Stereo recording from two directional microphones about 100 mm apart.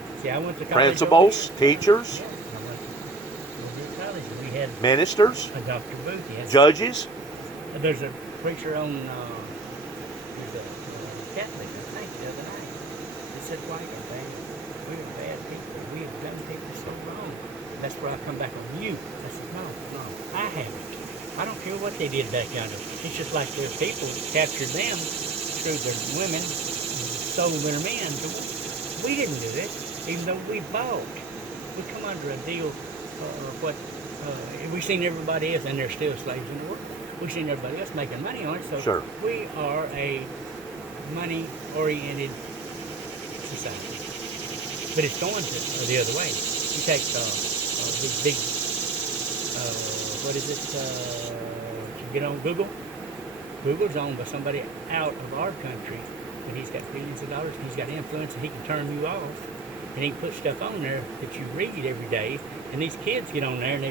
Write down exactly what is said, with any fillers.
See, I went to principals, teachers, we had ministers, a Doctor Booth, yes. Judges. There's a preacher on uh, there's a uh, Catholic, I think, the other night. They said, "Why are bad? We are bad people. We have done people so wrong." That's where I come back on you. I said, "No, no, I haven't. I don't care what they did back yonder. It's just like their people captured them, through their women, sold their men. We didn't do it, even though we bought. We come under a deal, uh, what uh, we've seen everybody else, and there's still slaves in the world. We've seen everybody else making money on it, so sure. We are a money-oriented society. But it's going to, uh, the other way. You take uh, uh, big, big uh, what is it, uh, you get on Google? Google's owned by somebody out of our country, and he's got billions of dollars, and he's got influence, and he can turn you off, and he can put stuff on there that you read every day, and these kids get on there, and they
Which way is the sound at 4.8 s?
45° left (ahead or behind).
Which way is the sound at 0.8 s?
45° left (ahead or behind).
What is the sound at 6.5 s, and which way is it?
Speech, 40° left (ahead or behind).